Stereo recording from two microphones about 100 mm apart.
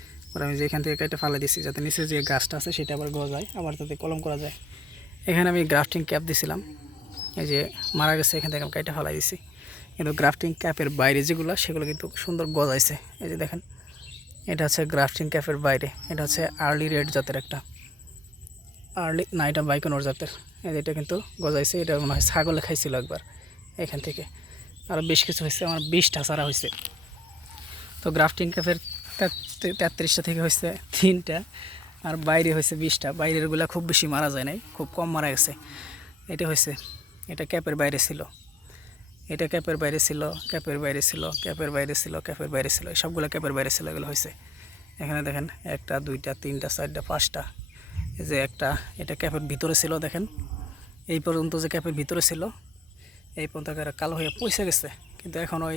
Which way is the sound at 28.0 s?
50° right (ahead or behind).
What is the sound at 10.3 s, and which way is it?
Speech, 35° right (ahead or behind).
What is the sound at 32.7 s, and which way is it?
Speech, 65° right (ahead or behind).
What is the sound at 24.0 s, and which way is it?
Speech, 30° right (ahead or behind).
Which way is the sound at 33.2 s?
50° right (ahead or behind).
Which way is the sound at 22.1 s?
55° right (ahead or behind).